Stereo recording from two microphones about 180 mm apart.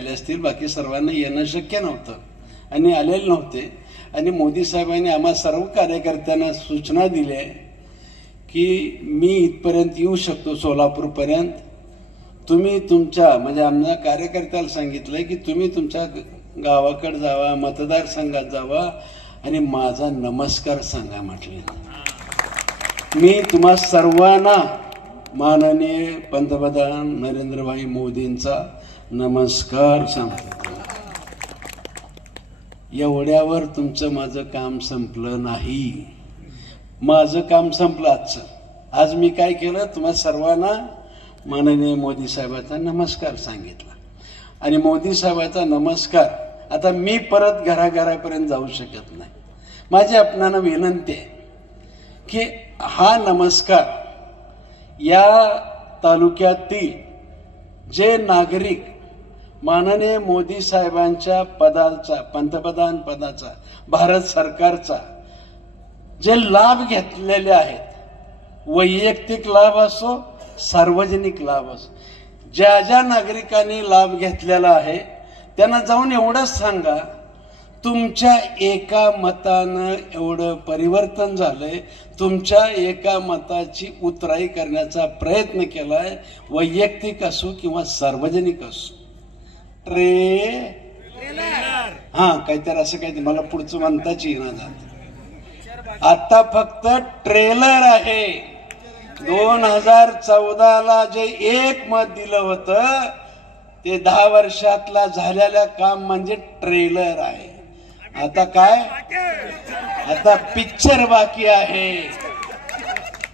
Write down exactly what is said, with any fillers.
असतील, बाकी सर्वांना येणं शक्य नव्हतं आणि आलेले नव्हते. आणि मोदी साहेबांनी आम्हा सर्व कार्यकर्त्यांना सूचना दिल्या की मी इथपर्यंत येऊ शकतो सोलापूरपर्यंत, तुम्ही तुमच्या म्हणजे आमच्या कार्यकर्त्याला सांगितलं की तुम्ही तुमच्या गावाकडे जावा, मतदारसंघात जावा आणि माझा नमस्कार सांगा म्हटलं. मी तुम्हा सर्वांना माननीय पंतप्रधान नरेंद्रभाई मोदींचा नमस्कार सांगतो. एवढ्यावर तुमचं माझं काम संपलं नाही. माझं काम संपलं आजचं. आज मी काय केलं, तुम्हा सर्वांना माननीय मोदी साहेबांचा नमस्कार सांगितला. आणि मोदी साहेबांचा नमस्कार आता मी परत घराघरापर्यंत जाऊ शकत नाही. माझी आपणाला विनंती आहे की हा नमस्कार या तालुक्यातील जे नागरिक माननीय मोदी साहेबांच्या पदाचा, पंतप्रधान पदाचा, भारत सरकारचा जे लाभ घेतलेले आहेत, वैयक्तिक लाभ असो सार्वजनिक लाभ असो, ज्या ज्या नागरिकांनी लाभ घेतलेला आहे त्यांना जाऊन एवढंच सांगा, तुमच्या एका मतानं एवढं परिवर्तन झालंय, तुमच्या एका मताची उतराई करण्याचा प्रयत्न केलाय, वैयक्तिक असो किंवा सार्वजनिक असो. ट्रे हा काहीतरी असं काहीतरी मला पुढचं म्हणताच येणार जात. आता फक्त ट्रेलर आहे. दोन हजार चौदा ला जे एक मत दिलं होतं ते दहा वर्षातला झालेलं काम म्हणजे ट्रेलर आहे. आता काय, आता पिक्चर बाकी आहे.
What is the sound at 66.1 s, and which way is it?
A man's voice, 35° left (ahead or behind).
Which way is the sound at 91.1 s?
60° right (ahead or behind).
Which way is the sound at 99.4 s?
40° left (ahead or behind).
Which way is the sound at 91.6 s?
35° right (ahead or behind).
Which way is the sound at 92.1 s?
40° left (ahead or behind).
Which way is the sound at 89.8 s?
40° left (ahead or behind).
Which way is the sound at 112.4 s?
55° right (ahead or behind).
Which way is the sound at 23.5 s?
35° left (ahead or behind).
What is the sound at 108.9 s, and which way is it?
A man's voice, 65° right (ahead or behind).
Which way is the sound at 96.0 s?
40° left (ahead or behind).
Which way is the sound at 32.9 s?
35° left (ahead or behind).